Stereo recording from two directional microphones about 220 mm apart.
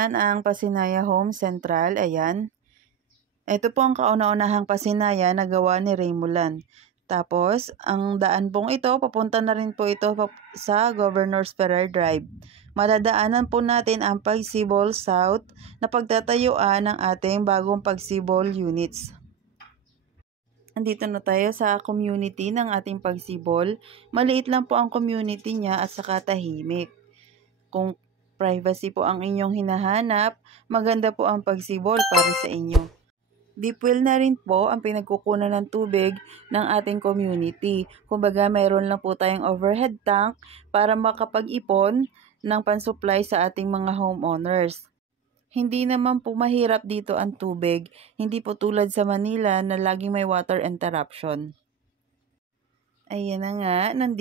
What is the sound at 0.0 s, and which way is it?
A woman's voice, 40° right (ahead or behind).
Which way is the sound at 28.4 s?
30° right (ahead or behind).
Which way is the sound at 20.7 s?
45° right (ahead or behind).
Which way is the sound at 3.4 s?
35° right (ahead or behind).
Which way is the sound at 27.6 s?
25° right (ahead or behind).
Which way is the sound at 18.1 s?
25° right (ahead or behind).